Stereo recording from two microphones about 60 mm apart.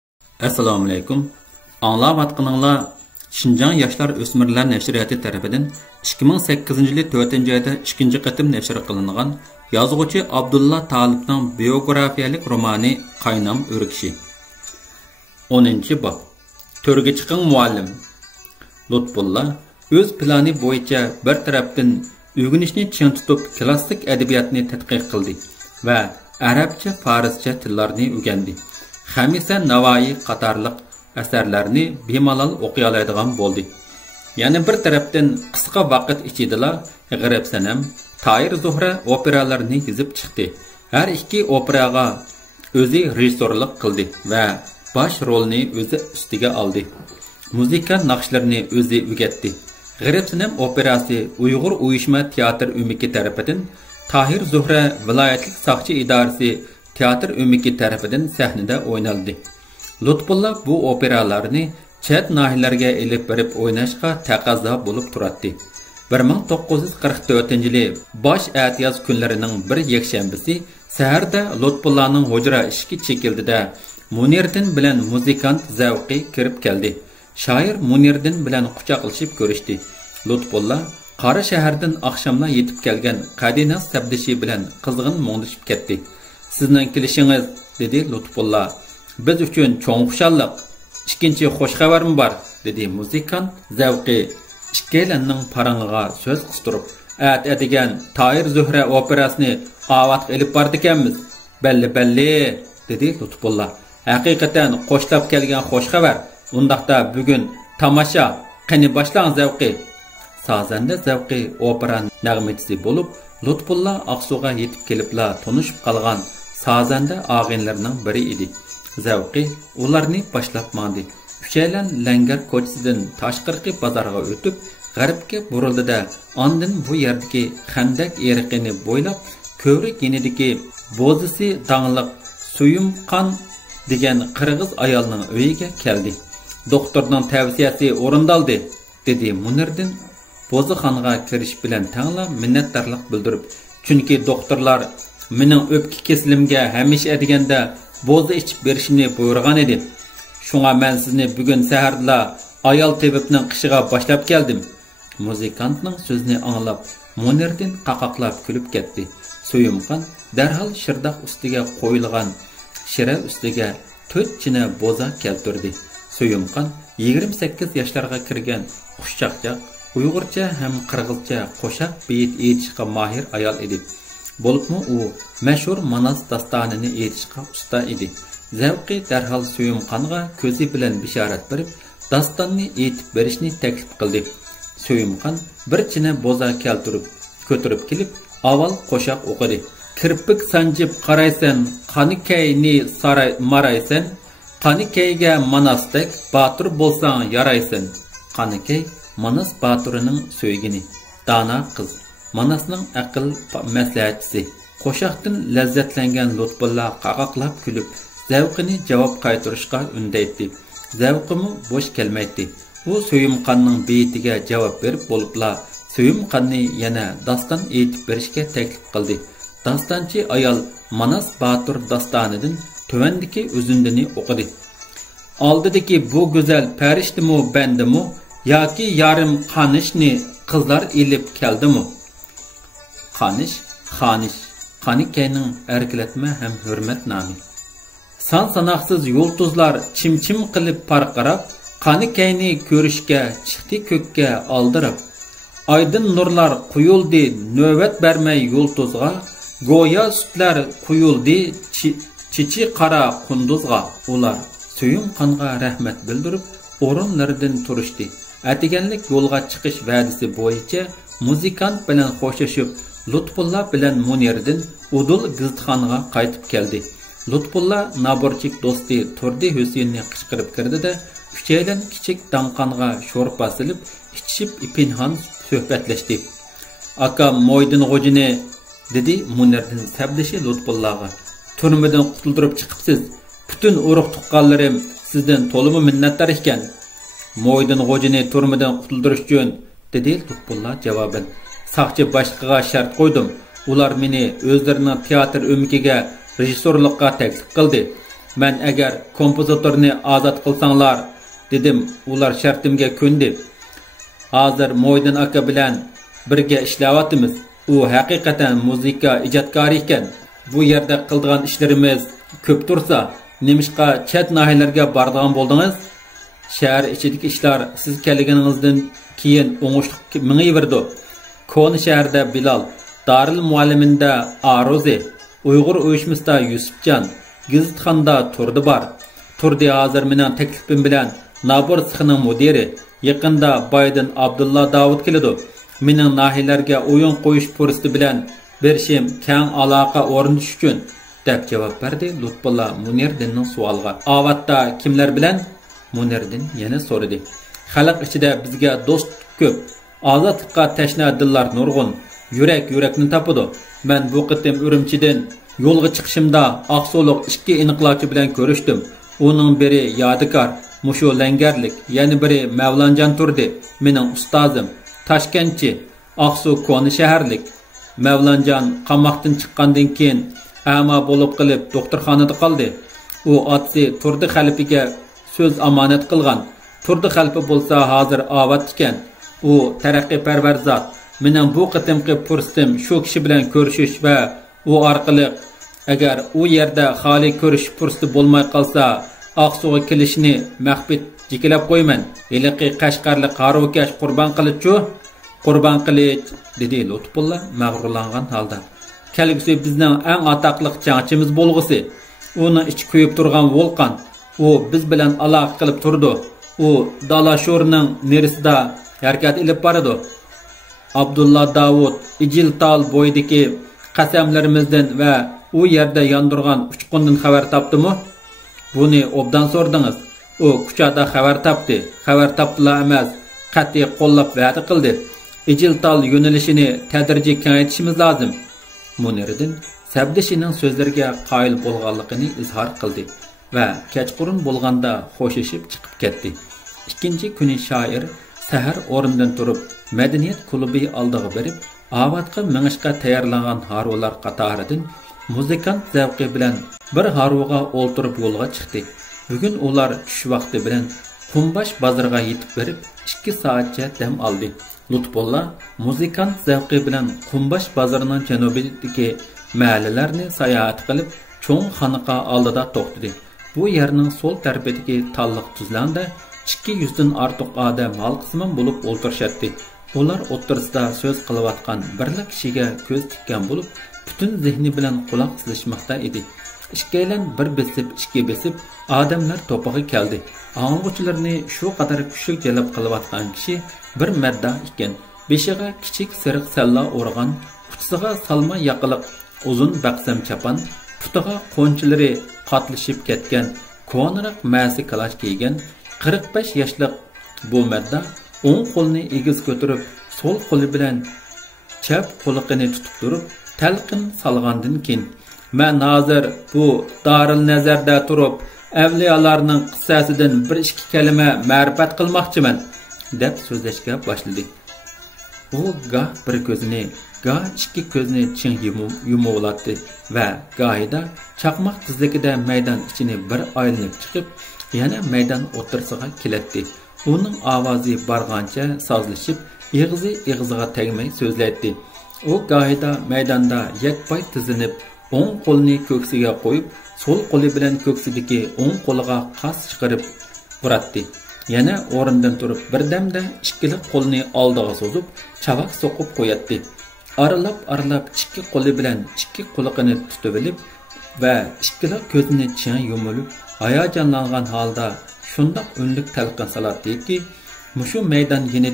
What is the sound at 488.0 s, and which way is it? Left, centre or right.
Speech, left.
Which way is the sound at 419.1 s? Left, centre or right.
Centre.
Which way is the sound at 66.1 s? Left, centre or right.
Centre.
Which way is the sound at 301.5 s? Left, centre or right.
Centre.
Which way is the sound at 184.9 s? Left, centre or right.
Centre.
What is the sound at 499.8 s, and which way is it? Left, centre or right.
Speech, left.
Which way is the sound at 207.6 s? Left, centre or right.
Left.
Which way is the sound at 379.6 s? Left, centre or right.
Left.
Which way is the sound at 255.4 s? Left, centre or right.
Centre.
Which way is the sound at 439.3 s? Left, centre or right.
Left.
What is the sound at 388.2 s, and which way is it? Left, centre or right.
Speech, centre.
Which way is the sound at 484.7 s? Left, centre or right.
Centre.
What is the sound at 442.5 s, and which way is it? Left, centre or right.
Speech, centre.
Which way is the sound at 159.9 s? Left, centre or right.
Centre.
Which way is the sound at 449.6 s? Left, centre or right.
Left.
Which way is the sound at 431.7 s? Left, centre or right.
Centre.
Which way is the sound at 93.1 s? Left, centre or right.
Left.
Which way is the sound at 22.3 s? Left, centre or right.
Centre.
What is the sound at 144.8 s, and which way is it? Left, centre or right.
Speech, left.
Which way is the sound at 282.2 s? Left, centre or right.
Centre.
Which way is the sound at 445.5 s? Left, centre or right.
Centre.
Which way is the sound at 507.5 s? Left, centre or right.
Left.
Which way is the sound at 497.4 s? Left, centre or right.
Left.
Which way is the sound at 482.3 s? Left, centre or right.
Left.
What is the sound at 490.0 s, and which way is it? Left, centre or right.
Speech, left.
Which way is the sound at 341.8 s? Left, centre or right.
Centre.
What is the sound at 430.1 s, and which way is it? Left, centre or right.
Speech, centre.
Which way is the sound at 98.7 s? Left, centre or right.
Left.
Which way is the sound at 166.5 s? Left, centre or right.
Centre.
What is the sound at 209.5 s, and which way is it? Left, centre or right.
Speech, centre.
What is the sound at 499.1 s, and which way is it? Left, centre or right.
Speech, left.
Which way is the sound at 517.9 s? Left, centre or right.
Left.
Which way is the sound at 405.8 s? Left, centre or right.
Centre.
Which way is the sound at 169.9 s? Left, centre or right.
Left.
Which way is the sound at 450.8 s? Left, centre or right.
Left.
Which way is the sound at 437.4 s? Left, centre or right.
Centre.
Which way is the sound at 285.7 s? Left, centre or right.
Centre.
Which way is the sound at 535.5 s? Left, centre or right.
Left.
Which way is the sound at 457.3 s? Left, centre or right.
Left.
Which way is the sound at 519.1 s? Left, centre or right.
Left.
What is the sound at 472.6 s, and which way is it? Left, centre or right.
Speech, left.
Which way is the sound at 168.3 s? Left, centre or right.
Centre.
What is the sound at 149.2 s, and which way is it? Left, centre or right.
A man's voice, left.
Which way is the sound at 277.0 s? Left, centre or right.
Centre.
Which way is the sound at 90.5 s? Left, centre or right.
Left.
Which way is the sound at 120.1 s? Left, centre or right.
Centre.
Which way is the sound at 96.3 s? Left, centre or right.
Left.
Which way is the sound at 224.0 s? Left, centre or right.
Left.